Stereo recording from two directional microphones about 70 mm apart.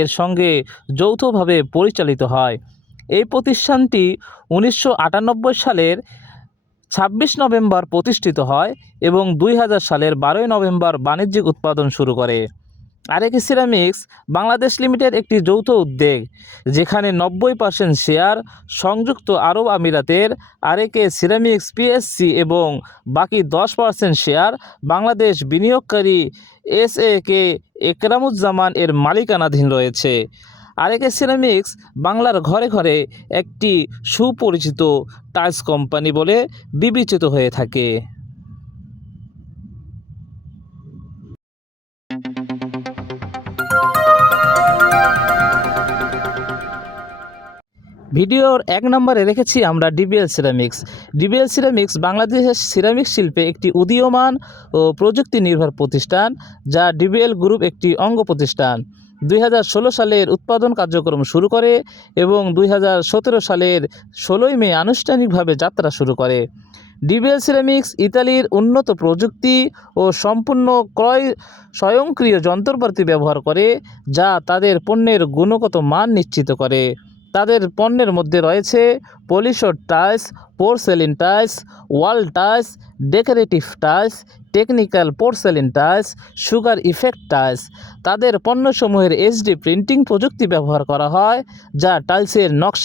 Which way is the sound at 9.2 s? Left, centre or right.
Centre.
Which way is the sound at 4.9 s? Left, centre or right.
Left.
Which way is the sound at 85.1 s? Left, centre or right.
Left.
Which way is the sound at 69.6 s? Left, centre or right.
Left.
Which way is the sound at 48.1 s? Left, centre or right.
Left.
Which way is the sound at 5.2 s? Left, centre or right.
Left.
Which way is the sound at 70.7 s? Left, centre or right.
Left.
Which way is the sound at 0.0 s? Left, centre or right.
Left.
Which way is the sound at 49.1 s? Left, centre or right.
Left.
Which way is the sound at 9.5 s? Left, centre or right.
Left.